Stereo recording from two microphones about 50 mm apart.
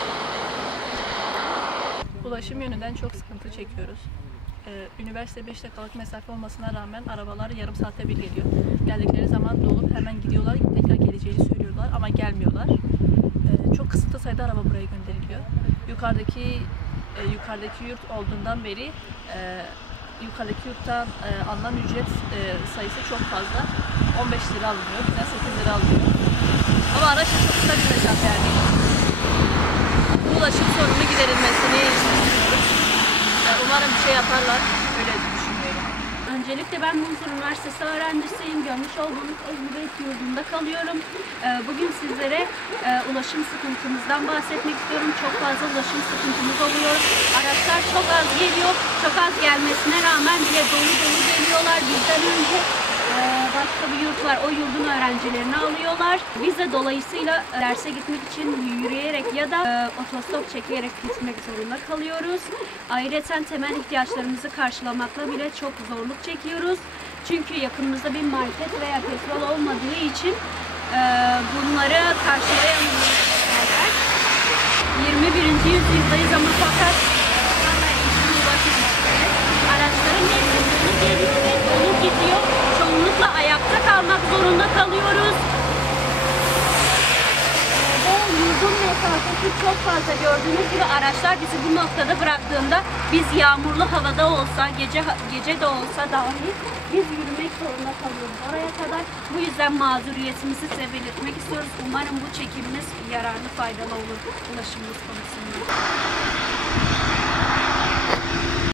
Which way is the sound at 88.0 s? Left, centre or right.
Left.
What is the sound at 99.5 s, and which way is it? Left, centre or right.
Speech, centre.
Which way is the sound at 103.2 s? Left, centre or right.
Centre.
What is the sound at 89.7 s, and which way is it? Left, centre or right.
Speech, centre.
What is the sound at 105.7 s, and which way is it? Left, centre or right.
Vehicle, centre.